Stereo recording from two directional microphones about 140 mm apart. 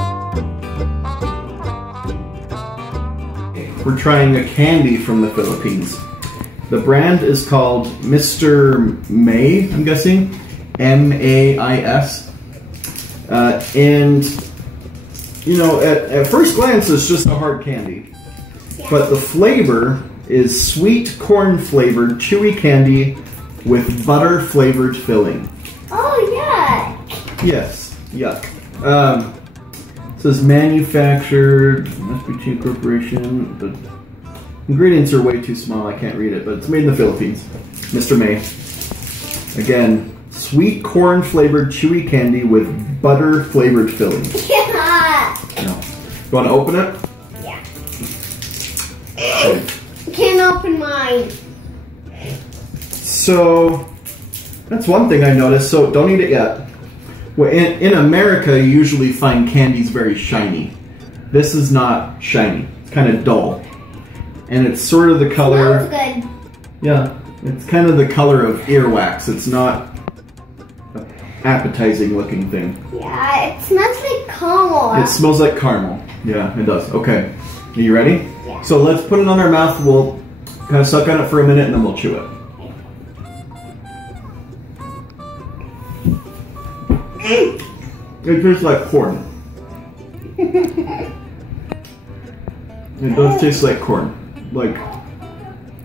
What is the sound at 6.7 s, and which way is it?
Speech, 15° left (ahead or behind).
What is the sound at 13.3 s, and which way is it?
Speech, 15° left (ahead or behind).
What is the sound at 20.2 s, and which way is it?
Speech, 15° left (ahead or behind).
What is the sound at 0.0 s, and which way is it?
Music, centre (ahead or behind).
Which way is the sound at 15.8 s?
20° left (ahead or behind).